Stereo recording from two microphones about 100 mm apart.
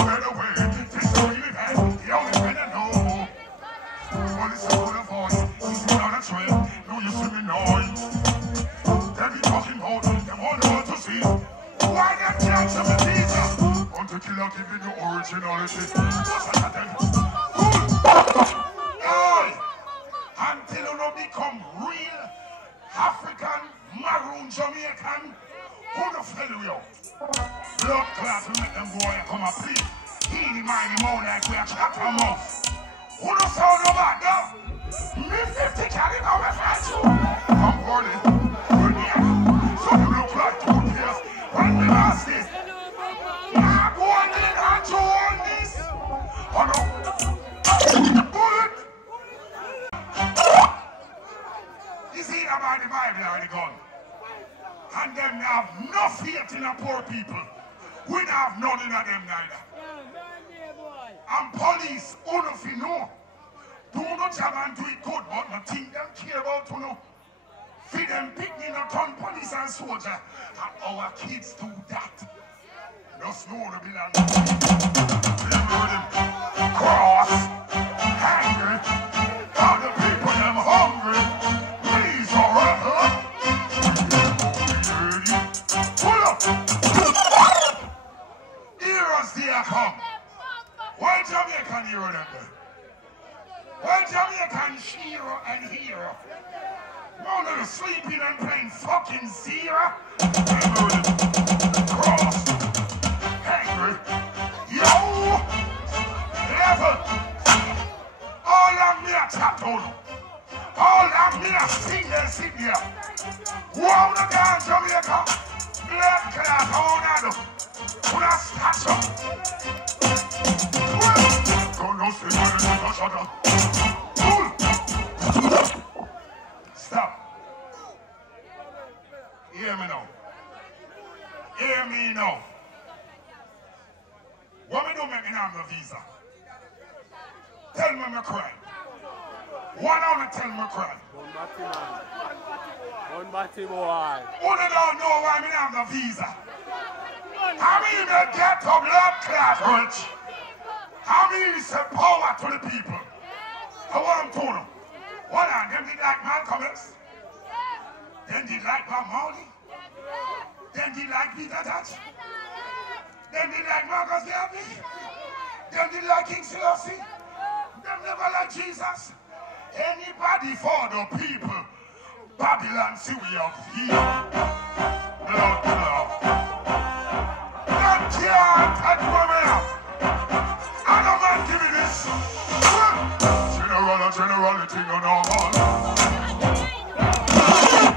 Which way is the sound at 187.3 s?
40° right (ahead or behind).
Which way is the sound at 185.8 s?
5° left (ahead or behind).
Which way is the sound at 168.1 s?
35° right (ahead or behind).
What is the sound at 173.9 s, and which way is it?
Music, 45° right (ahead or behind).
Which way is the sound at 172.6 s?
40° right (ahead or behind).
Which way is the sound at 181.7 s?
40° right (ahead or behind).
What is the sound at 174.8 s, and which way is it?
Music, 40° right (ahead or behind).